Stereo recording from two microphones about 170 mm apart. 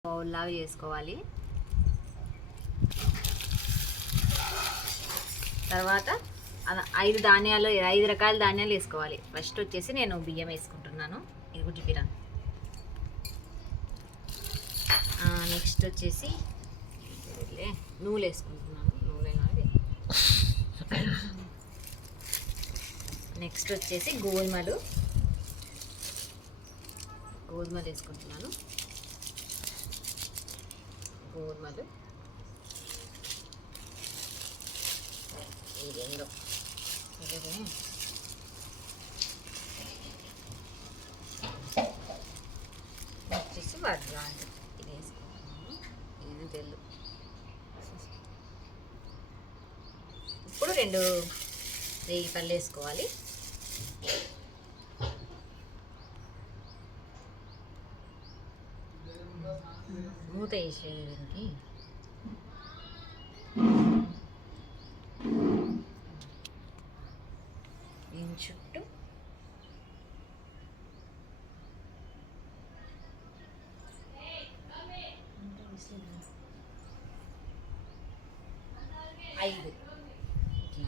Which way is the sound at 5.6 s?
Centre (ahead or behind).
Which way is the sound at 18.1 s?
Centre (ahead or behind).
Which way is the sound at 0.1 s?
10° left (ahead or behind).